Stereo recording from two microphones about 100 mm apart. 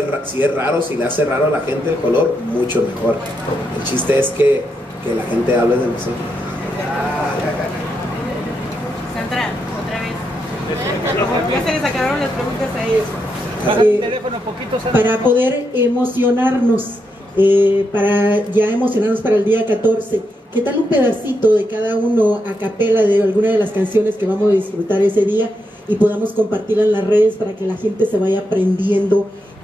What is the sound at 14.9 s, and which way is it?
Speech, 20° right (ahead or behind).